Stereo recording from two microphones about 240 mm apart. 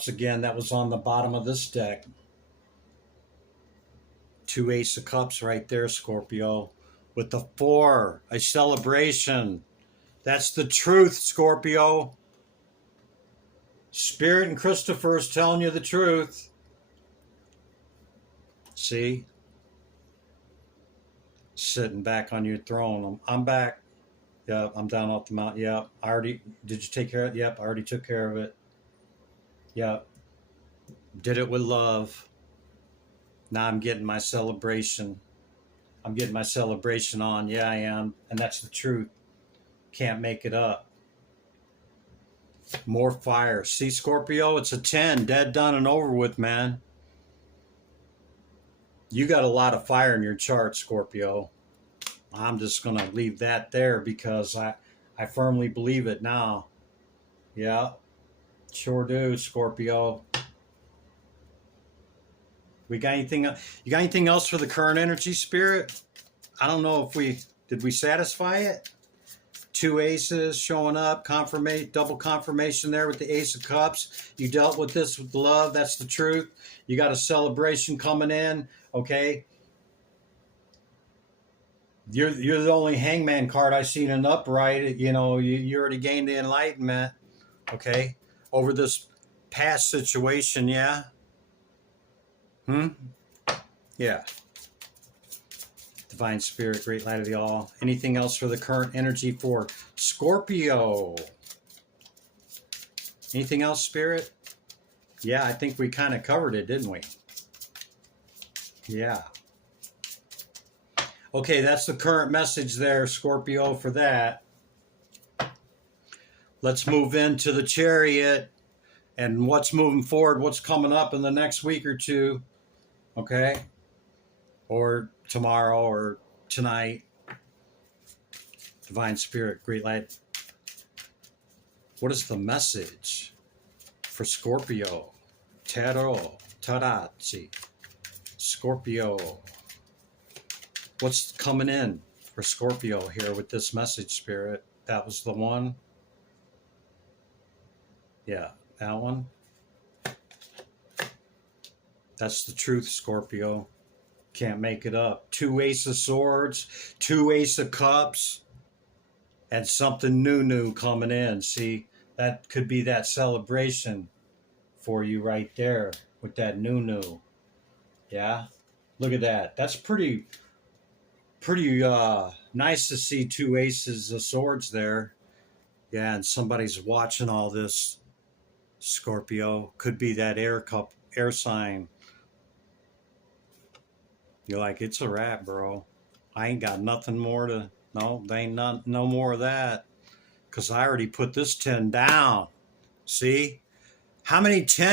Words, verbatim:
again that was on the bottom of this deck. Two Ace of Cups right there, Scorpio. With the four, a celebration. That's the truth, Scorpio. Spirit and Christopher is telling you the truth. See? Sitting back on your throne. I'm, I'm back. Yeah, I'm down off the mountain. Yeah, I already, did you take care of it? Yep, I already took care of it. Yeah, did it with love. Now I'm getting my celebration. I'm getting my celebration on. Yeah, I am. And that's the truth. Can't make it up. More fire. See, Scorpio, it's a ten. Dead, done, and over with, man. You got a lot of fire in your chart, Scorpio. I'm just going to leave that there because I, I firmly believe it now. Yeah. Sure do, Scorpio. We got anything? You got anything else for the current energy, Spirit? I don't know if we did. We satisfy it. Two aces showing up. Confirmation, double confirmation there with the Ace of Cups. You dealt with this with love. That's the truth. You got a celebration coming in. Okay. You're you're the only Hangman card I seen in upright. You know, you, you already gained the enlightenment. Okay. Over this past situation, yeah? Hmm? Yeah. Divine Spirit, great light of the all. Anything else for the current energy for Scorpio? Anything else, Spirit? Yeah, I think we kind of covered it, didn't we? Yeah. Okay, that's the current message there, Scorpio, for that. Let's move into the Chariot and what's moving forward, what's coming up in the next week or two, okay? Or tomorrow or tonight. Divine Spirit, great light. What is the message for Scorpio? Tarot, Tarazzi, Scorpio. What's coming in for Scorpio here with this message, Spirit? That was the one. Yeah, that one. That's the truth, Scorpio. Can't make it up. Two Ace of Swords, two Ace of Cups, and something new, new coming in. See, that could be that celebration for you right there with that new, new. Yeah, look at that. That's pretty, pretty uh, nice to see two Aces of Swords there. Yeah, and somebody's watching all this. Scorpio could be that air cup, air sign. You're like, it's a wrap, bro. I ain't got nothing more to. No, they ain't not, no more of that. Because I already put this ten down. See? How many ten?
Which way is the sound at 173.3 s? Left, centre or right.
Right.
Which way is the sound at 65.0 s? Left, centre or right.
Right.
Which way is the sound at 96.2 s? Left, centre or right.
Right.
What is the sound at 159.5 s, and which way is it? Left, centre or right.
Speech, right.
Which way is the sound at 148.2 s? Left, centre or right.
Right.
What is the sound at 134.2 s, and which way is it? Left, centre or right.
Speech, right.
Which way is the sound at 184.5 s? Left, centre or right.
Right.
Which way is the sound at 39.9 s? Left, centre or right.
Right.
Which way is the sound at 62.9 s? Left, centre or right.
Right.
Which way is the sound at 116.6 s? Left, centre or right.
Right.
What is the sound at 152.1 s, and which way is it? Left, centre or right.
Speech, right.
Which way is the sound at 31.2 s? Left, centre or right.
Right.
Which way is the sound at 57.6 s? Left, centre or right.
Right.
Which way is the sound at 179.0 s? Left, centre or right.
Right.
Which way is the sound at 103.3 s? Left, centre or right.
Right.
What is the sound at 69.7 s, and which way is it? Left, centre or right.
Speech, right.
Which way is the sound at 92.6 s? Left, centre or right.
Right.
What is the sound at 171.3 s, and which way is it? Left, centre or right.
Speech, right.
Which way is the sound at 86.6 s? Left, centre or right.
Right.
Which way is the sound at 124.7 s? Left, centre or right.
Right.